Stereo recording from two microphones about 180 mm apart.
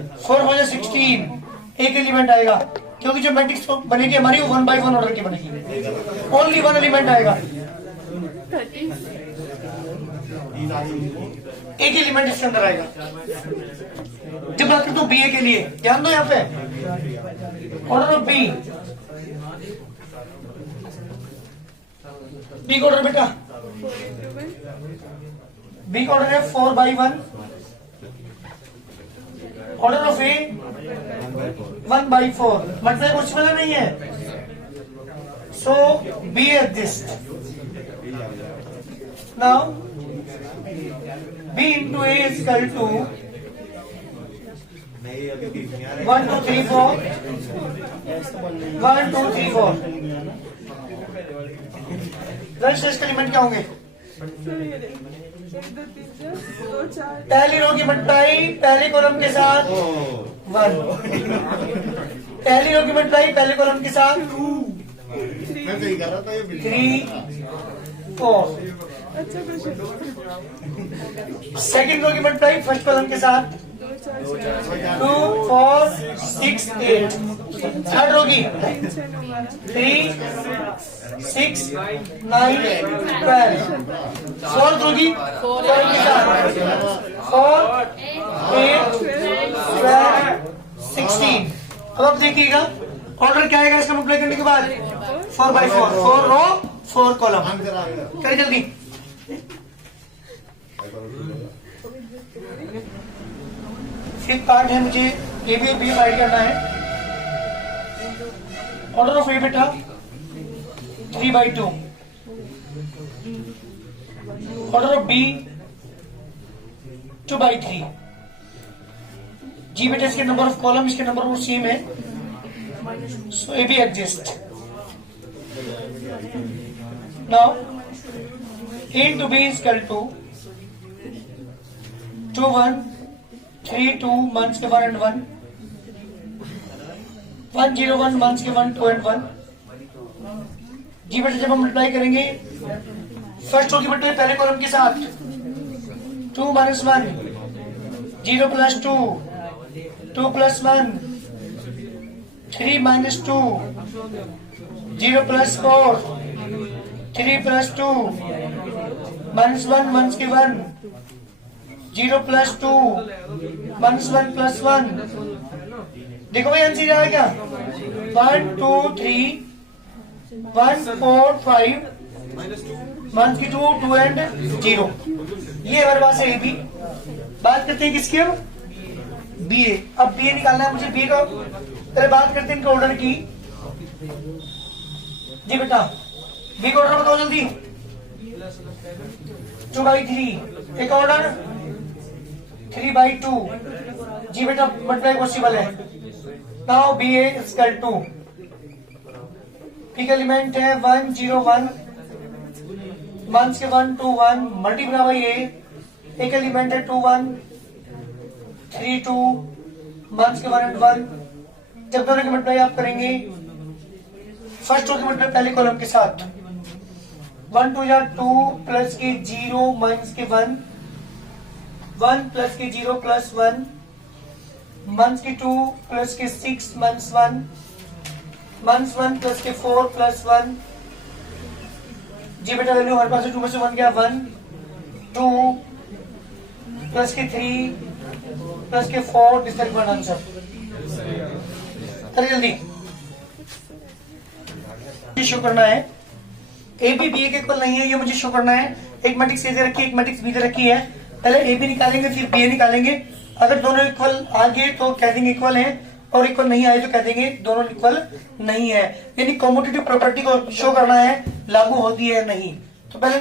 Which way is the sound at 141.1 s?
30° left (ahead or behind).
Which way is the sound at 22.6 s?
25° left (ahead or behind).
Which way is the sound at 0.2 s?
30° left (ahead or behind).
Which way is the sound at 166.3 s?
25° left (ahead or behind).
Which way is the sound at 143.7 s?
25° left (ahead or behind).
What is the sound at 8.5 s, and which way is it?
A woman's voice, 55° right (ahead or behind).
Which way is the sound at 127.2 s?
30° left (ahead or behind).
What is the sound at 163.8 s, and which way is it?
Speech, 25° left (ahead or behind).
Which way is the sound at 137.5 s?
30° left (ahead or behind).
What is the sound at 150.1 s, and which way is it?
Speech, 30° left (ahead or behind).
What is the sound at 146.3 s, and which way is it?
Speech, 30° left (ahead or behind).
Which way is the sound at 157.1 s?
30° left (ahead or behind).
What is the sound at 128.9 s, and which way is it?
A man's voice, 30° left (ahead or behind).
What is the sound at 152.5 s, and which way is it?
Speech, 30° left (ahead or behind).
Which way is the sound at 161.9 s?
25° left (ahead or behind).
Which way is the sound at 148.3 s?
25° left (ahead or behind).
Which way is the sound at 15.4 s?
25° left (ahead or behind).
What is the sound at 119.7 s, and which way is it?
A man's voice, 30° left (ahead or behind).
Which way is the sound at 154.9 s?
25° left (ahead or behind).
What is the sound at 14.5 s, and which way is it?
A man's voice, 50° left (ahead or behind).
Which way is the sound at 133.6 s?
30° left (ahead or behind).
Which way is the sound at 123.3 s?
30° left (ahead or behind).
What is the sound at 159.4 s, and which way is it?
Speech, 25° left (ahead or behind).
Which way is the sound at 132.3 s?
30° left (ahead or behind).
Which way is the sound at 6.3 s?
25° left (ahead or behind).